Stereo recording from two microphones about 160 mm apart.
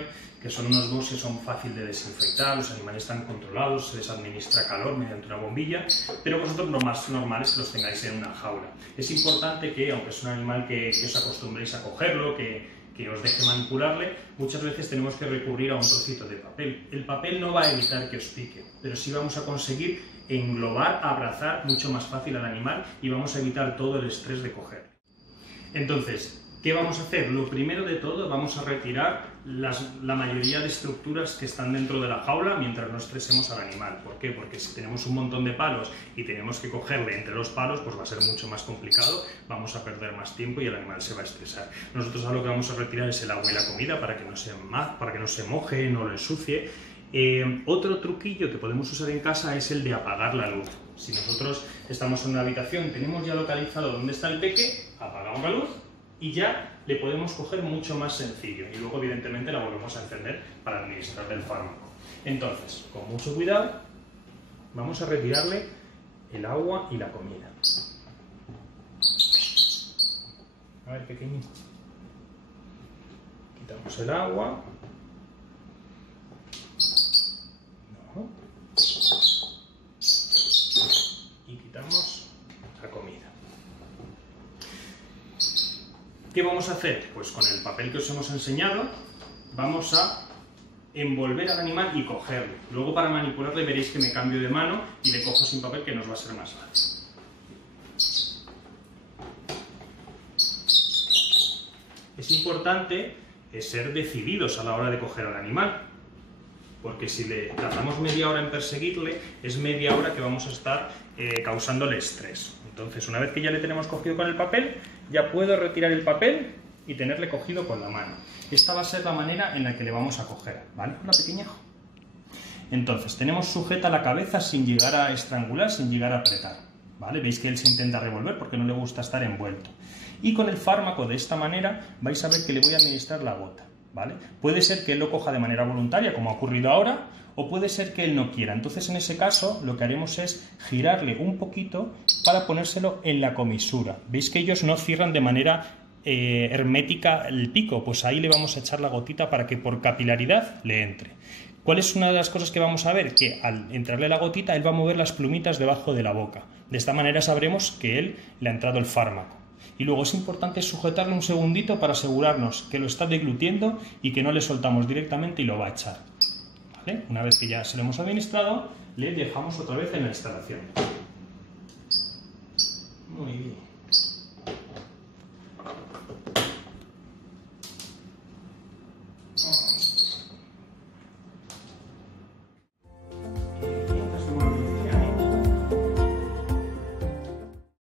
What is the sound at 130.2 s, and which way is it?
Speech, 25° right (ahead or behind).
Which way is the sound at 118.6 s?
15° right (ahead or behind).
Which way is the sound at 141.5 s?
25° right (ahead or behind).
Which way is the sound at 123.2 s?
20° right (ahead or behind).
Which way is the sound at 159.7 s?
40° right (ahead or behind).